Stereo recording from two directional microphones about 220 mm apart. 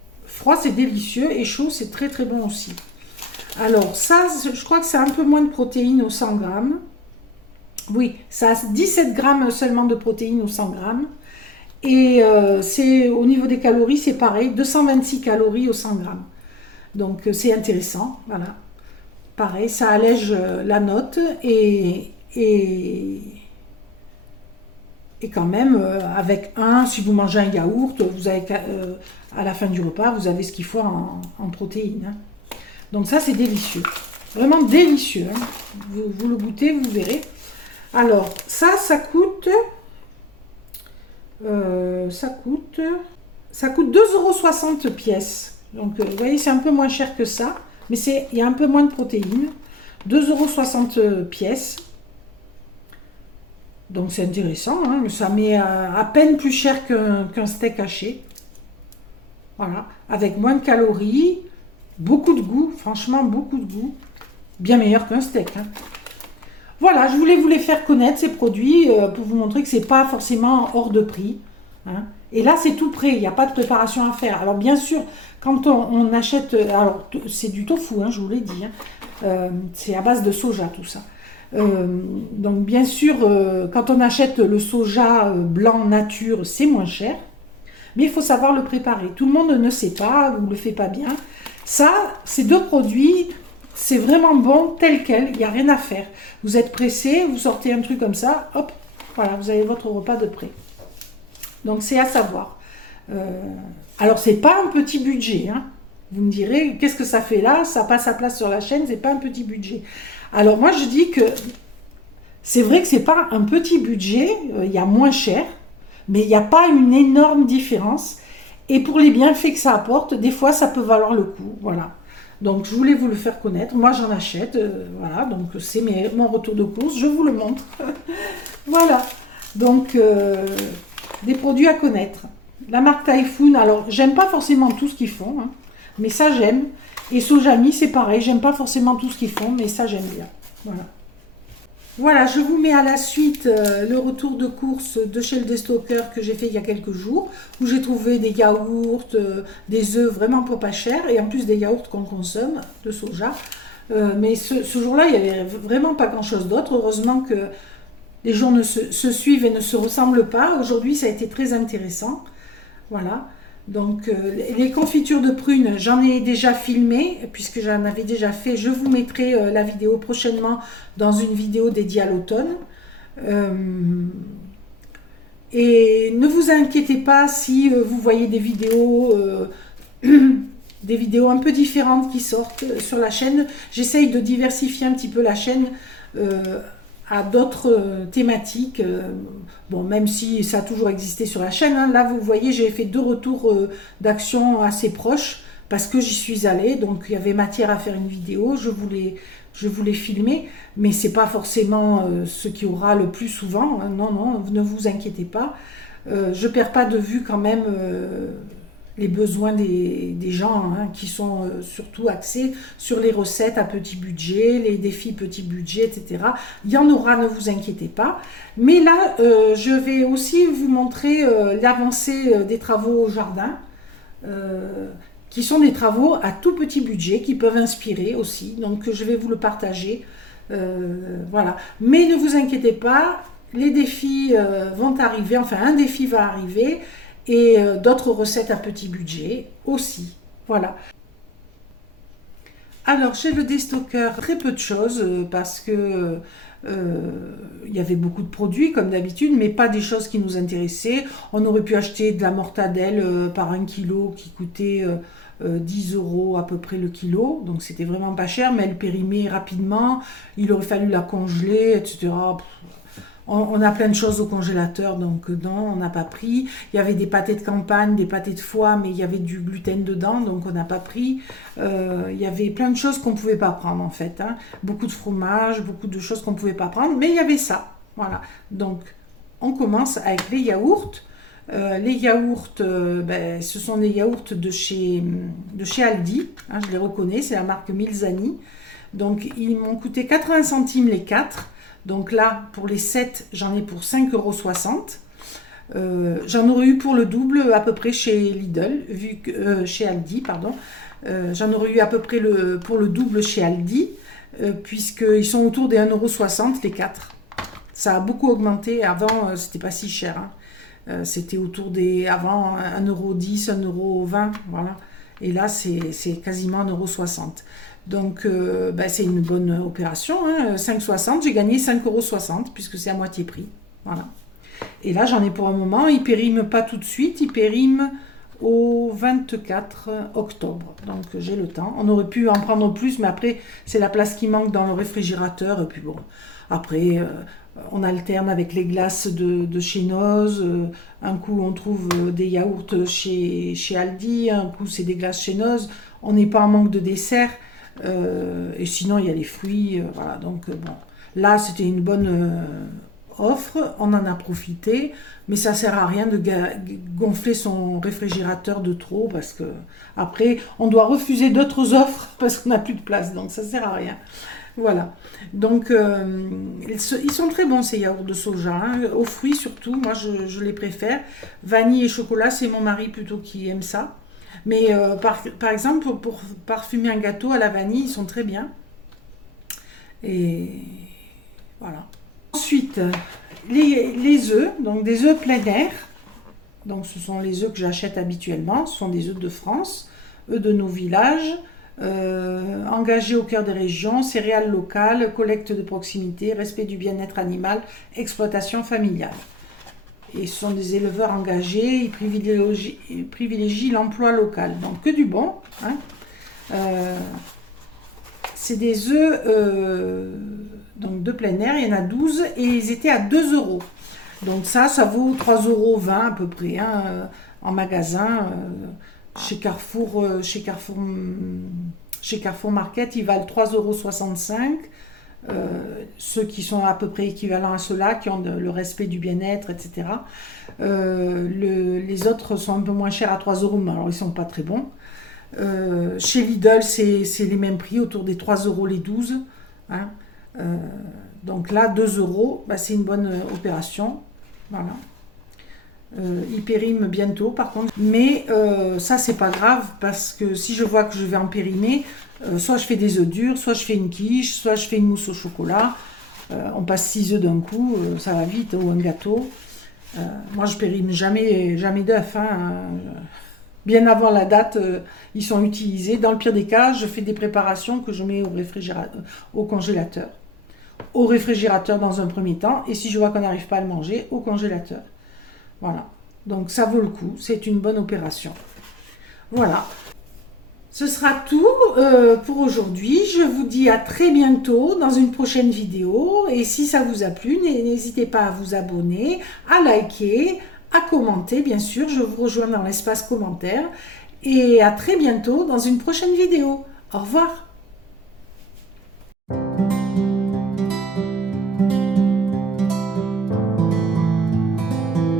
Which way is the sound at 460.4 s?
55° left (ahead or behind).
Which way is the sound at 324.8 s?
40° left (ahead or behind).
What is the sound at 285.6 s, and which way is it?
Speech, 50° left (ahead or behind).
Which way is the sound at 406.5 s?
50° left (ahead or behind).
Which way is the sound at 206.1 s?
50° left (ahead or behind).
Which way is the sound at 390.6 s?
45° left (ahead or behind).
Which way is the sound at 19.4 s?
50° left (ahead or behind).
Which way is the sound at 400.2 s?
45° left (ahead or behind).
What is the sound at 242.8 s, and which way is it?
Speech, 45° left (ahead or behind).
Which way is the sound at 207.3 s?
50° left (ahead or behind).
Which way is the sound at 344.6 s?
40° left (ahead or behind).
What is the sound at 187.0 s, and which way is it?
Speech, 50° left (ahead or behind).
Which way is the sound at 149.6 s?
55° left (ahead or behind).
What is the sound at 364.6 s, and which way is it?
Speech, 50° left (ahead or behind).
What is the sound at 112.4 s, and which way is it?
A woman's voice, 35° left (ahead or behind).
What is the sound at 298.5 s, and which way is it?
Speech, 50° left (ahead or behind).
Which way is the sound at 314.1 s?
55° left (ahead or behind).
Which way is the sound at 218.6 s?
50° left (ahead or behind).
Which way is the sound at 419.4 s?
50° left (ahead or behind).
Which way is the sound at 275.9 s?
55° left (ahead or behind).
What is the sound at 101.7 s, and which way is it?
A woman's voice, 40° left (ahead or behind).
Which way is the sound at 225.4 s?
50° left (ahead or behind).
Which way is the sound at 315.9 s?
55° left (ahead or behind).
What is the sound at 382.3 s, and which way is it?
A man's voice, 45° left (ahead or behind).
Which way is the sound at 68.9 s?
30° left (ahead or behind).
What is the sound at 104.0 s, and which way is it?
A woman's voice, 40° left (ahead or behind).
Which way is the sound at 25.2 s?
50° left (ahead or behind).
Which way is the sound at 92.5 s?
40° left (ahead or behind).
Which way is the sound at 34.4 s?
40° left (ahead or behind).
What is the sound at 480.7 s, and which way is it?
Speech, 50° left (ahead or behind).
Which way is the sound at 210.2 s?
50° left (ahead or behind).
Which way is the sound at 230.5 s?
55° left (ahead or behind).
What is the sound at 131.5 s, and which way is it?
Speech, 40° left (ahead or behind).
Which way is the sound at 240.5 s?
45° left (ahead or behind).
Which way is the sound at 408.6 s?
50° left (ahead or behind).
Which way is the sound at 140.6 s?
45° left (ahead or behind).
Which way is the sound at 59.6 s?
45° left (ahead or behind).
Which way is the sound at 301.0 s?
55° left (ahead or behind).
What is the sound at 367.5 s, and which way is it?
Speech, 55° left (ahead or behind).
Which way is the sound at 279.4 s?
50° left (ahead or behind).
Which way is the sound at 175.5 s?
50° left (ahead or behind).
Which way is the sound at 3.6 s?
50° left (ahead or behind).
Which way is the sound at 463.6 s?
45° left (ahead or behind).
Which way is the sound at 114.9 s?
35° left (ahead or behind).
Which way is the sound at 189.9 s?
50° left (ahead or behind).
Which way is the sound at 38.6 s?
45° left (ahead or behind).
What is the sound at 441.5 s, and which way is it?
Speech, 50° left (ahead or behind).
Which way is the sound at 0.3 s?
50° left (ahead or behind).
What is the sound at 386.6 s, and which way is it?
Speech, 45° left (ahead or behind).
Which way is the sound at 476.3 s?
50° left (ahead or behind).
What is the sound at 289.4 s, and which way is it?
Speech, 50° left (ahead or behind).